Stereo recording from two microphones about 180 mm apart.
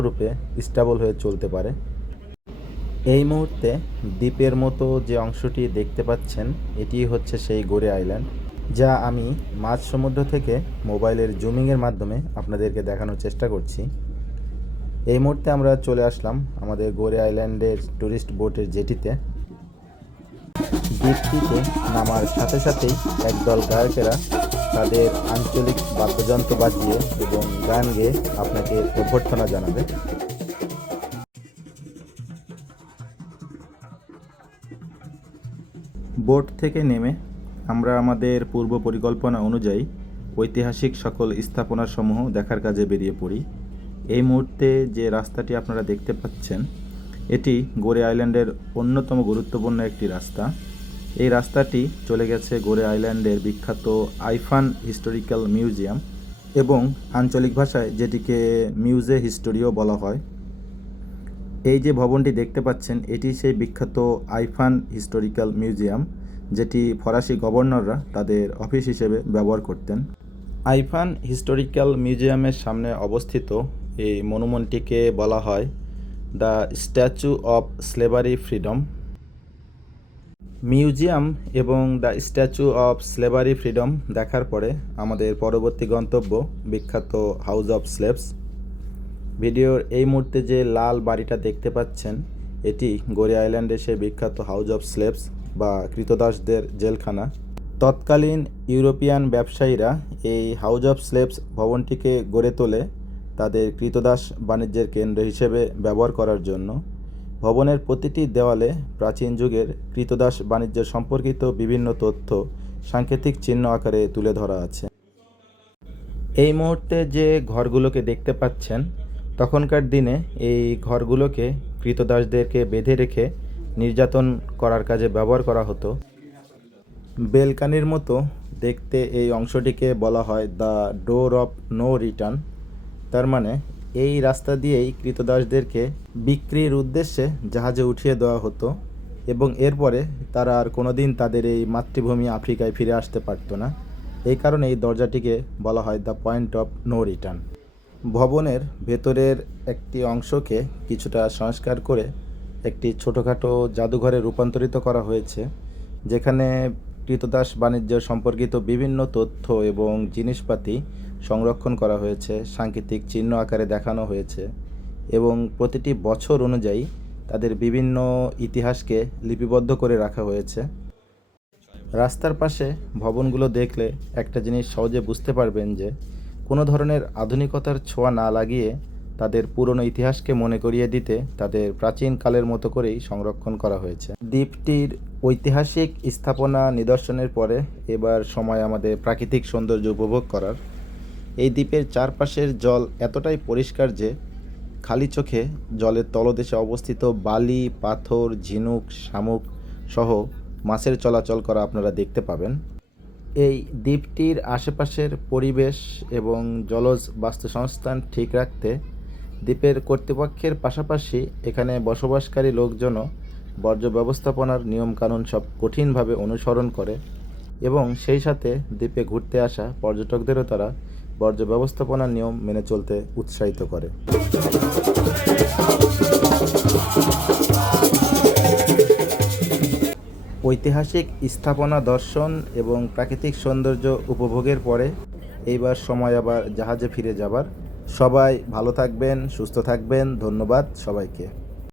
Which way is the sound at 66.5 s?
15° left (ahead or behind).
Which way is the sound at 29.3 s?
15° left (ahead or behind).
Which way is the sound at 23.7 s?
15° left (ahead or behind).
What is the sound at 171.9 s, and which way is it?
Speech, 15° left (ahead or behind).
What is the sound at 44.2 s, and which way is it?
Speech, 5° left (ahead or behind).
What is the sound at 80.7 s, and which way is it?
Speech, 10° left (ahead or behind).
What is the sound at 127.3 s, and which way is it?
Speech, 15° left (ahead or behind).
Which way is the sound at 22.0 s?
10° left (ahead or behind).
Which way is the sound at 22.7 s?
Centre (ahead or behind).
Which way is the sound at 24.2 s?
5° right (ahead or behind).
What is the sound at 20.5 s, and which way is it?
Music, 5° right (ahead or behind).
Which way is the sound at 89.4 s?
10° left (ahead or behind).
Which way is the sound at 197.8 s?
5° left (ahead or behind).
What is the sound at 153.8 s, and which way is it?
Speech, 10° left (ahead or behind).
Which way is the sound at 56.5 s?
20° left (ahead or behind).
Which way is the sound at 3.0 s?
15° left (ahead or behind).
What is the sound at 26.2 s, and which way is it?
A man's voice, 10° left (ahead or behind).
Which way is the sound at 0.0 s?
10° left (ahead or behind).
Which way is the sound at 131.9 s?
15° left (ahead or behind).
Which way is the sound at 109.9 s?
15° left (ahead or behind).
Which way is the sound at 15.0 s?
15° left (ahead or behind).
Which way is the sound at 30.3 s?
50° left (ahead or behind).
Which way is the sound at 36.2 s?
15° left (ahead or behind).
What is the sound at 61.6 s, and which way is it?
Speech, 15° left (ahead or behind).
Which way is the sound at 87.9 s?
15° left (ahead or behind).